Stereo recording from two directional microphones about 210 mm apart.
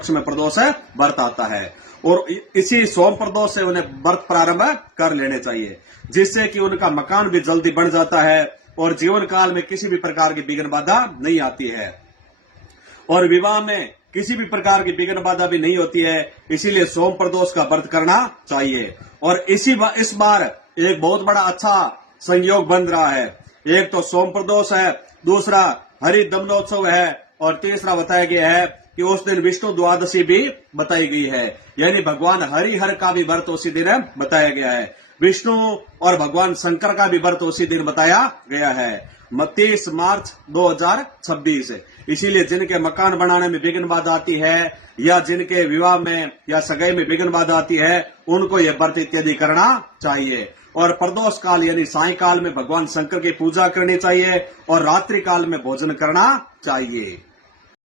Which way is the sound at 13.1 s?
15° left (ahead or behind).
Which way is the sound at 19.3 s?
15° left (ahead or behind).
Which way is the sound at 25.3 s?
15° left (ahead or behind).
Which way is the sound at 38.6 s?
15° left (ahead or behind).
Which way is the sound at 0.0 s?
15° left (ahead or behind).